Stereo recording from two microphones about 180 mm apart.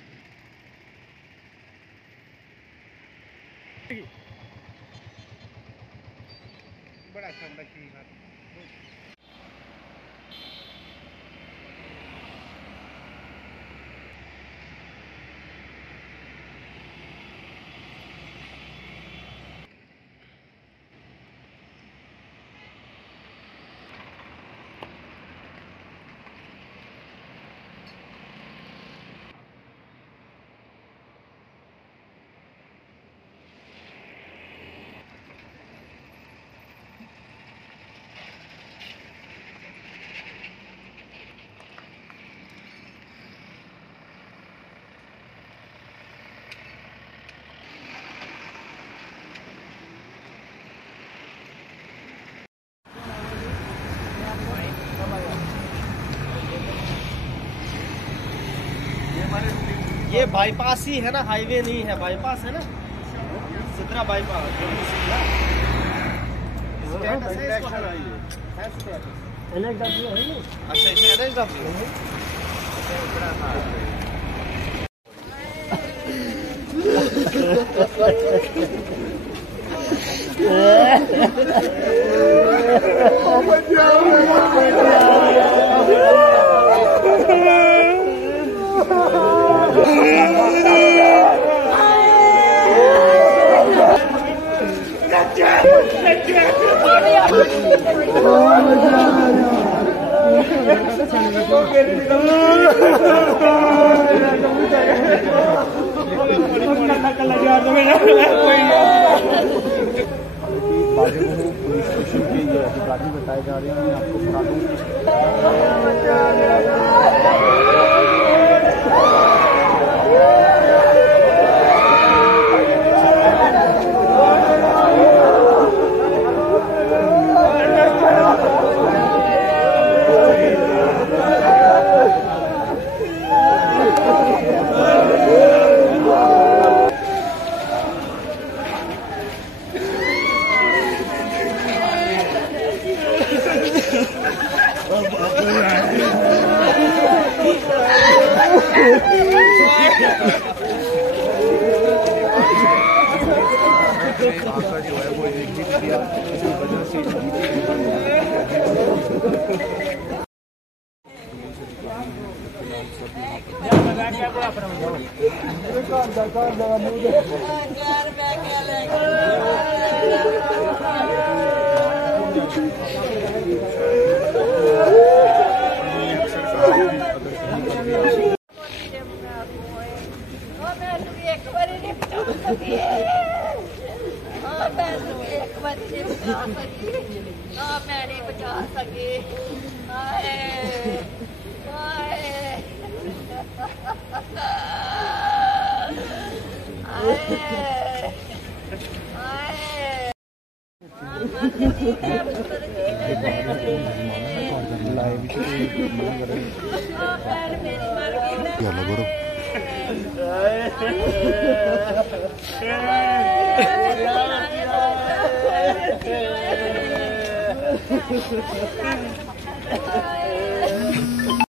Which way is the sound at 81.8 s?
35° right (ahead or behind).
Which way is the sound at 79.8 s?
60° right (ahead or behind).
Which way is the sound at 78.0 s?
35° right (ahead or behind).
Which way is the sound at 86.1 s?
35° right (ahead or behind).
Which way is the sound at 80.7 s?
45° right (ahead or behind).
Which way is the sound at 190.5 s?
35° right (ahead or behind).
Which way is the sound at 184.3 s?
Centre (ahead or behind).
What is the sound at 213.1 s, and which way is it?
Speech, 15° right (ahead or behind).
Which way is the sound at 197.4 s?
Centre (ahead or behind).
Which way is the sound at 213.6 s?
Centre (ahead or behind).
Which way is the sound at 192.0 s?
Centre (ahead or behind).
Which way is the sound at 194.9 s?
Centre (ahead or behind).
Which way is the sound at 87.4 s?
50° right (ahead or behind).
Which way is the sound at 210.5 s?
Centre (ahead or behind).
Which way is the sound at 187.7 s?
Centre (ahead or behind).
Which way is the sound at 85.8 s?
20° right (ahead or behind).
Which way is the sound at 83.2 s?
35° right (ahead or behind).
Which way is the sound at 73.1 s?
15° right (ahead or behind).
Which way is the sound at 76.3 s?
35° right (ahead or behind).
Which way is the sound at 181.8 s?
Centre (ahead or behind).